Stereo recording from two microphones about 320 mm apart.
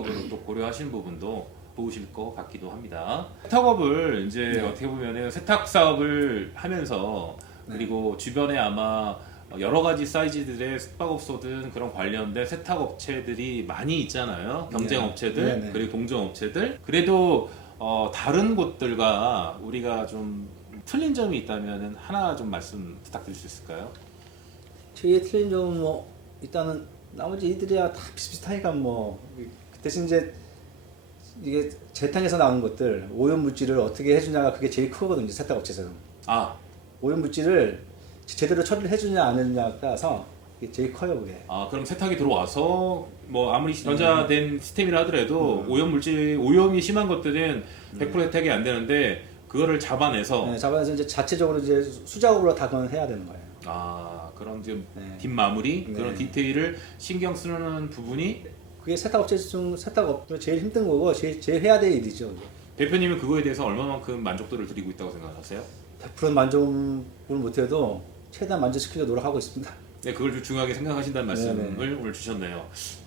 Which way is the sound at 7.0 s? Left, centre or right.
Right.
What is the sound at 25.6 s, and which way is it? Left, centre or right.
Speech, centre.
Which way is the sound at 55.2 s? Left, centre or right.
Centre.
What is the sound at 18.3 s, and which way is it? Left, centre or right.
Speech, centre.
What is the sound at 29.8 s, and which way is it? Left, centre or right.
Speech, centre.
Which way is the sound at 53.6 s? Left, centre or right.
Centre.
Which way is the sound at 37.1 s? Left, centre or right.
Centre.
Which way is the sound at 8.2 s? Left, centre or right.
Centre.